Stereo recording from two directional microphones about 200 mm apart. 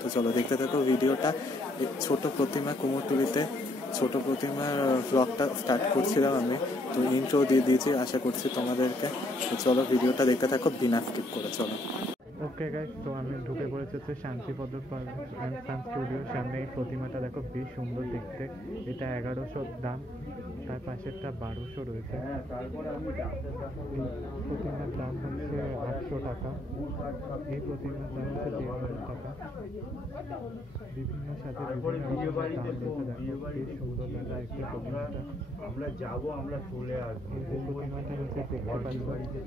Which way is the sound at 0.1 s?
20° left (ahead or behind).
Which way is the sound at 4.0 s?
20° left (ahead or behind).